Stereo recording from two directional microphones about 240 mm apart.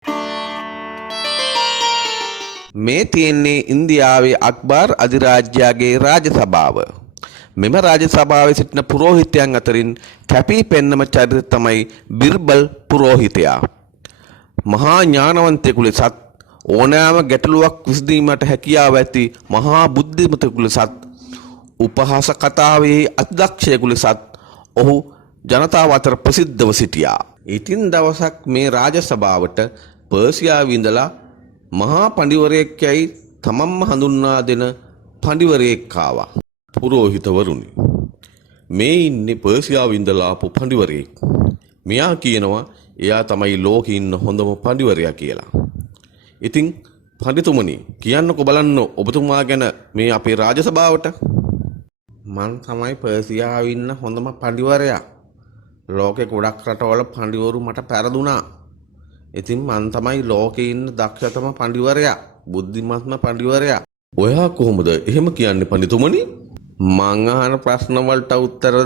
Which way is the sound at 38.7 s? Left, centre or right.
Right.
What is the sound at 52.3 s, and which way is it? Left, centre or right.
Speech, right.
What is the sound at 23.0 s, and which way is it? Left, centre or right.
A man's voice, right.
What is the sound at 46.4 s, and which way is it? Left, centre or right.
Speech, right.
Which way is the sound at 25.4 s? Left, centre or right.
Right.